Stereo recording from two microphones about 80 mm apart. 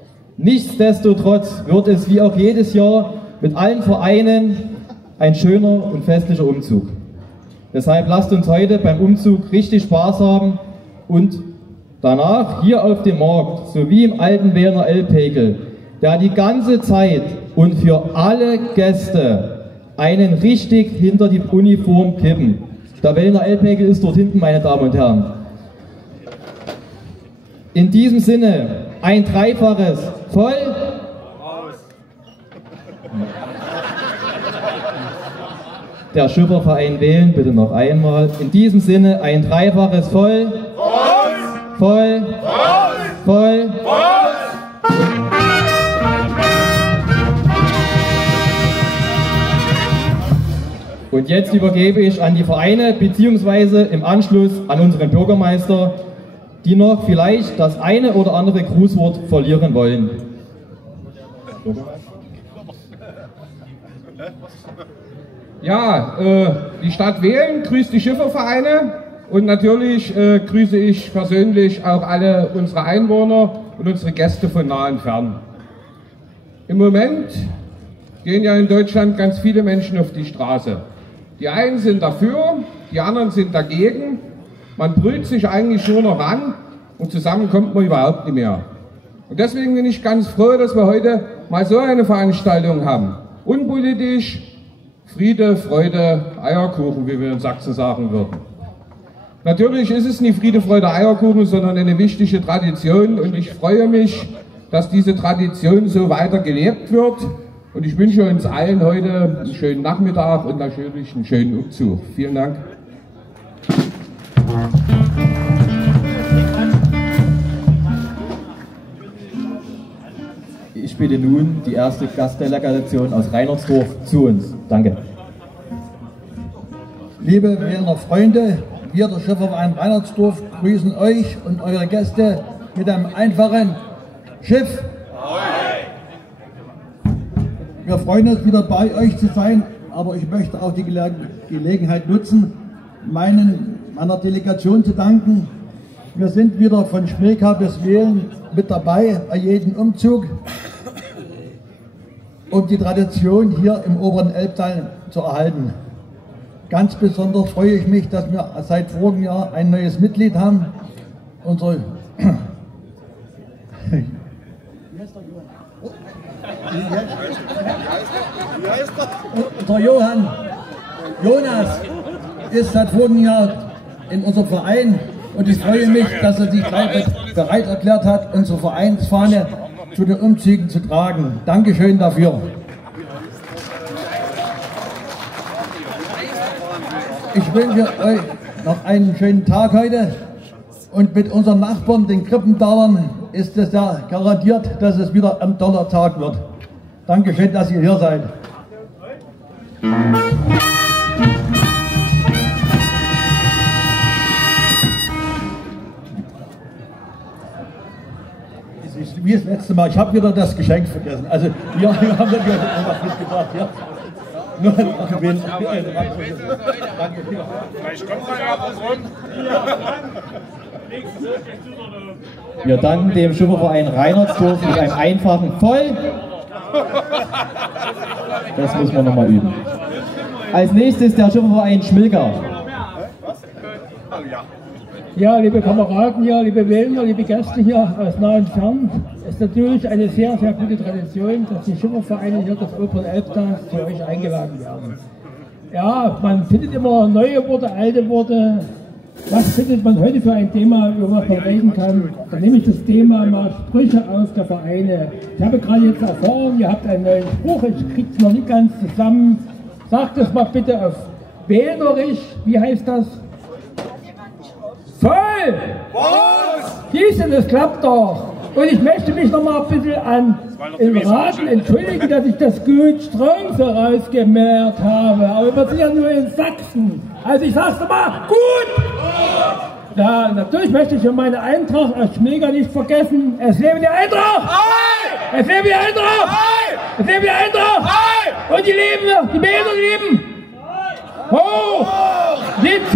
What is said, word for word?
Nichtsdestotrotz wird es wie auch jedes Jahr mit allen Vereinen ein schöner und festlicher Umzug. Deshalb lasst uns heute beim Umzug richtig Spaß haben und danach hier auf dem Markt sowie im alten Wehner Elbpegel, der die ganze Zeit und für alle Gäste einen richtig hinter die Uniform kippen. Der Wehner Elbpegel ist dort hinten, meine Damen und Herren. In diesem Sinne ein dreifaches voll aus. Der Schüpperverein wählen, bitte noch einmal. In diesem Sinne ein dreifaches voll aus. Voll aus. Voll aus. Und jetzt übergebe ich an die Vereine beziehungsweise im Anschluss an unseren Bürgermeister, die noch vielleicht das eine oder andere Grußwort verlieren wollen. Ja, äh, die Stadt Wehlen grüßt die Schiffervereine und natürlich äh, grüße ich persönlich auch alle unsere Einwohner und unsere Gäste von nah und fern. Im Moment gehen ja in Deutschland ganz viele Menschen auf die Straße. Die einen sind dafür, die anderen sind dagegen. Man brüllt sich eigentlich nur noch an und zusammen kommt man überhaupt nicht mehr. Und deswegen bin ich ganz froh, dass wir heute mal so eine Veranstaltung haben. Unpolitisch, Friede, Freude, Eierkuchen, wie wir in Sachsen sagen würden. Natürlich ist es nicht Friede, Freude, Eierkuchen, sondern eine wichtige Tradition und ich freue mich, dass diese Tradition so weiter gelebt wird. Und ich wünsche uns allen heute einen schönen Nachmittag und natürlich einen schönen Umzug. Vielen Dank. Ich bitte nun die erste Gastdelegation aus Reinersdorf zu uns. Danke. Liebe Wehner Freunde, wir der Schifferverein Reinersdorf grüßen euch und eure Gäste mit einem einfachen Schiff. Wir freuen uns wieder bei euch zu sein, aber ich möchte auch die Gele Gelegenheit nutzen, meinen, meiner Delegation zu danken. Wir sind wieder von Schmilka bis Wehlen mit dabei bei jedem Umzug, um die Tradition hier im oberen Elbtal zu erhalten. Ganz besonders freue ich mich, dass wir seit vorigem Jahr ein neues Mitglied haben. Unsere Unser Johann, Jonas, ist seit vorigem Jahr in unserem Verein und ich freue mich, dass er sich bereit erklärt hat, unsere Vereinsfahne zu den Umzügen zu tragen. Dankeschön dafür. Ich wünsche euch noch einen schönen Tag heute und mit unseren Nachbarn, den Krippendalern, ist es ja garantiert, dass es wieder ein toller Tag wird. Dankeschön, dass ihr hier seid. Es ist wie das letzte Mal. Ich habe wieder das Geschenk vergessen. Also, wir haben das was mitgebracht. Ja. Nur ein Gewinn. Danke. Vielleicht kommt man ja was rum. Wir danken dem Schifferverein Reinersdorf mit einem einfachen Voll. Das müssen wir nochmal üben. Als nächstes der Schifferverein Schmilka. Ja, liebe Kameraden hier, liebe Wehlener, liebe Gäste hier aus nah und fern. Es ist natürlich eine sehr, sehr gute Tradition, dass die Schiffervereine hier des oberen Elbtals zu euch eingeladen werden. Ja, man findet immer neue Worte, alte Worte. Was findet man heute für ein Thema, über was man reden kann? Dann nehme ich das Thema mal Sprüche aus der Vereine. Ich habe gerade jetzt erfahren, ihr habt einen neuen Spruch, ich kriege es noch nicht ganz zusammen. Sagt es mal bitte auf Wählerisch, wie heißt das? Voll! Was? Siehst du, das klappt doch. Und ich möchte mich noch mal ein bisschen an im Raten entschuldigen, dass ich das Gut Strauße rausgemerkt habe. Aber wir sind ja nur in Sachsen. Also ich sag's nochmal, gut! Ja, natürlich möchte ich meine Eintracht als Schmilka nicht vergessen. Es lebe die Eintracht! Ei! Es lebe die Eintracht! Ei! Es lebe die Eintracht! Ei! Und die leben, die Bäder leben! Hoch!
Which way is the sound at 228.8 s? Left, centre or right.
Centre.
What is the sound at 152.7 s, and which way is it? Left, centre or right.
A man's voice, centre.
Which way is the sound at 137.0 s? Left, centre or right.
Left.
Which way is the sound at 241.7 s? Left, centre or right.
Centre.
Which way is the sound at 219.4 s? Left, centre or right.
Right.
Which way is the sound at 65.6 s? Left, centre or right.
Centre.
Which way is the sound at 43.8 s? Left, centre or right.
Left.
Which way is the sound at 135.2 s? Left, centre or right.
Centre.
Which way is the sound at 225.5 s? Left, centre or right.
Centre.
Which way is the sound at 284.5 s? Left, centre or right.
Centre.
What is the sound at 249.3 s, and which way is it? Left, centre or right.
Speech, left.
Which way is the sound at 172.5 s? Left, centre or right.
Right.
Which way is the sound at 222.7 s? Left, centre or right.
Centre.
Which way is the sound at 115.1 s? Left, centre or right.
Centre.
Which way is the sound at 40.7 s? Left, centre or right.
Left.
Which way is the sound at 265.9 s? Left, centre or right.
Left.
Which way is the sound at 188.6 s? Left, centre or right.
Centre.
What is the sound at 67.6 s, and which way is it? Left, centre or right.
A man's voice, centre.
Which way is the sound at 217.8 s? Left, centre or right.
Centre.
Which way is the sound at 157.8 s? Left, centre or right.
Centre.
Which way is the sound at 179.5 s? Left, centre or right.
Centre.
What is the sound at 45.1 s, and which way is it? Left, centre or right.
Brass instrument, centre.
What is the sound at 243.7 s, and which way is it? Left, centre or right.
Speech, left.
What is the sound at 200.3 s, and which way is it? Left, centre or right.
Music, left.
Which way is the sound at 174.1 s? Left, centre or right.
Right.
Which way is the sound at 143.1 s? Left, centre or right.
Left.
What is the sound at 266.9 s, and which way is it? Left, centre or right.
A man's voice, centre.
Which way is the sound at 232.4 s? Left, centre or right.
Centre.